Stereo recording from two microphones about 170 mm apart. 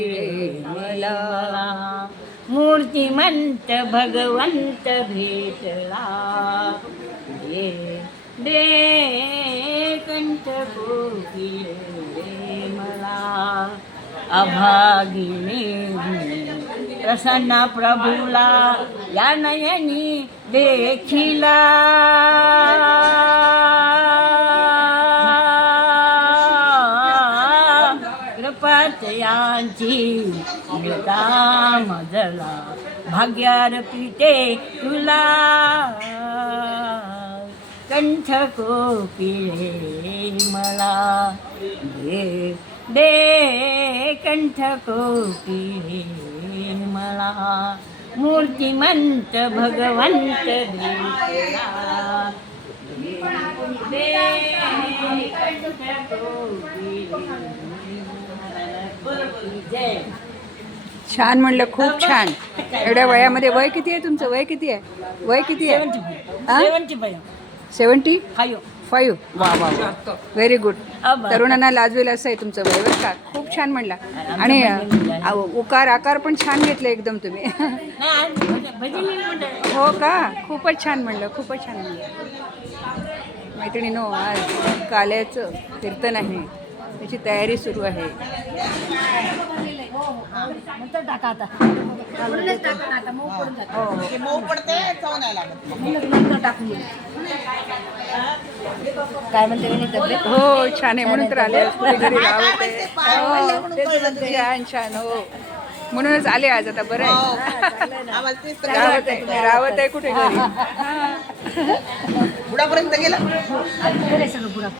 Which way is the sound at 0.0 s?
15° right (ahead or behind).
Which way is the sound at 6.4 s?
25° left (ahead or behind).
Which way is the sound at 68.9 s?
20° right (ahead or behind).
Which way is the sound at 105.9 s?
5° left (ahead or behind).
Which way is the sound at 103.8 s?
35° right (ahead or behind).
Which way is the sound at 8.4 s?
15° left (ahead or behind).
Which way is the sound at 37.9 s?
15° right (ahead or behind).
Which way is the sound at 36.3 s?
10° right (ahead or behind).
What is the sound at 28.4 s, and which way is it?
Speech, 15° right (ahead or behind).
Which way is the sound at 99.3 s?
5° left (ahead or behind).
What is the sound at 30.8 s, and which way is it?
Female singing, 15° right (ahead or behind).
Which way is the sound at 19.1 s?
15° right (ahead or behind).